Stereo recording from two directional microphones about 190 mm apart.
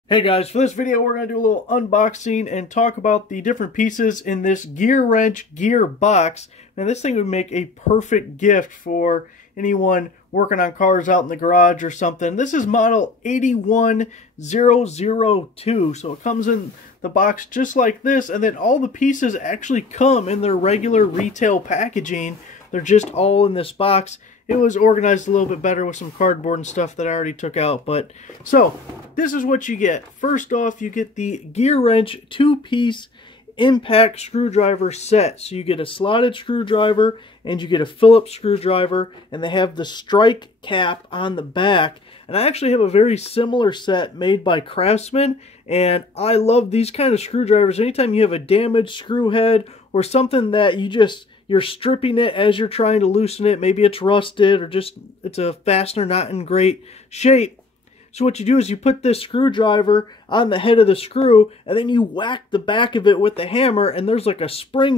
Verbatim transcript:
Hey guys, for this video we're going to do a little unboxing and talk about the different pieces in this GearWrench gear box. Now this thing would make a perfect gift for anyone working on cars out in the garage or something. This is model eight one zero zero two, so it comes in the box just like this, and then all the pieces actually come in their regular retail packaging. They're just all in this box. It was organized a little bit better with some cardboard and stuff that I already took out. But so this is what you get. First off, you get the GearWrench two-piece impact screwdriver set. So you get a slotted screwdriver and you get a Phillips screwdriver, and they have the strike cap on the back. And I actually have a very similar set made by Craftsman, and I love these kind of screwdrivers. Anytime you have a damaged screw head or something that you just you're stripping it as you're trying to loosen it, maybe it's rusted or just it's a fastener not in great shape. So what you do is you put this screwdriver on the head of the screw, and then you whack the back of it with the hammer, and there's like a spring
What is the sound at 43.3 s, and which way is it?
Speech, 25° left (ahead or behind).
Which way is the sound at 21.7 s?
40° left (ahead or behind).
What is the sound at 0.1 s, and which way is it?
Speech, 30° left (ahead or behind).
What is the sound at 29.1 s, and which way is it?
Speech, 45° left (ahead or behind).